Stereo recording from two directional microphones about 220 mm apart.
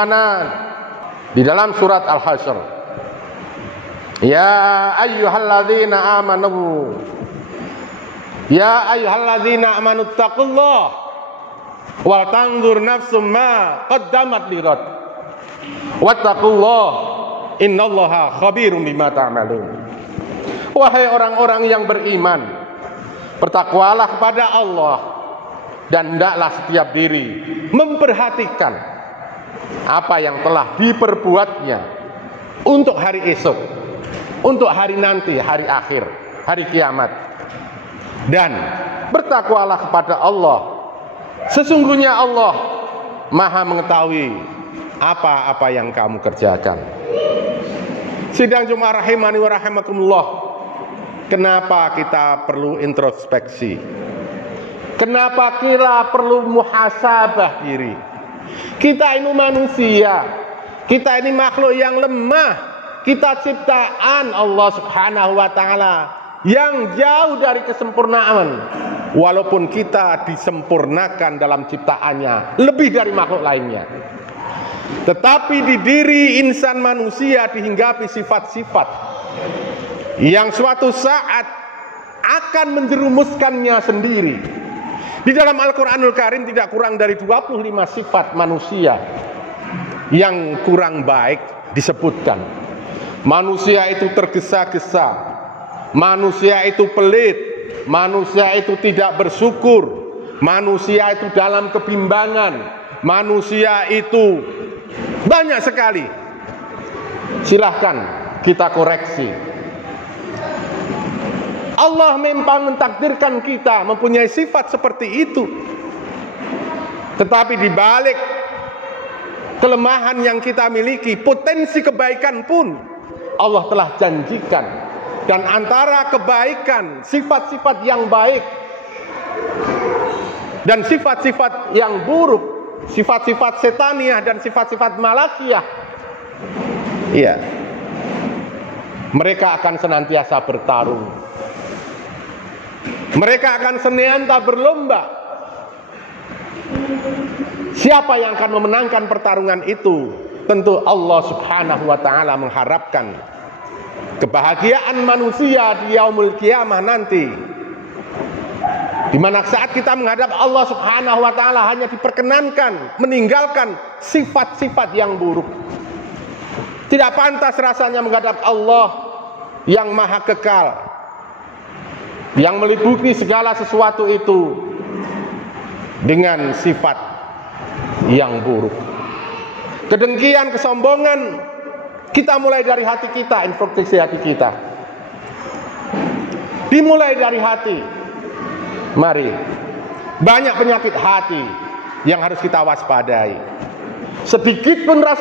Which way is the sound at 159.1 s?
30° right (ahead or behind).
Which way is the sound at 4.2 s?
20° right (ahead or behind).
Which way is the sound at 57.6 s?
35° right (ahead or behind).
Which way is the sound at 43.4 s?
20° right (ahead or behind).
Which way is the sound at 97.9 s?
25° right (ahead or behind).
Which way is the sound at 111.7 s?
30° right (ahead or behind).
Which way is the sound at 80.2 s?
35° right (ahead or behind).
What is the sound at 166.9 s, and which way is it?
A man's voice, 35° right (ahead or behind).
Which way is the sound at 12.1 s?
35° right (ahead or behind).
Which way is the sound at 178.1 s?
30° right (ahead or behind).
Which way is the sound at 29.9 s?
25° right (ahead or behind).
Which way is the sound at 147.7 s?
30° right (ahead or behind).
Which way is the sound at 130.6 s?
35° right (ahead or behind).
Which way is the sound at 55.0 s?
30° right (ahead or behind).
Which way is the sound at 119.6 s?
30° right (ahead or behind).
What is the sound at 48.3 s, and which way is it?
A man's voice, 35° right (ahead or behind).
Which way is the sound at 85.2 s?
35° right (ahead or behind).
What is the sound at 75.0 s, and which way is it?
A man's voice, 35° right (ahead or behind).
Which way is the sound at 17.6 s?
35° right (ahead or behind).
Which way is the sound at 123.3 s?
25° right (ahead or behind).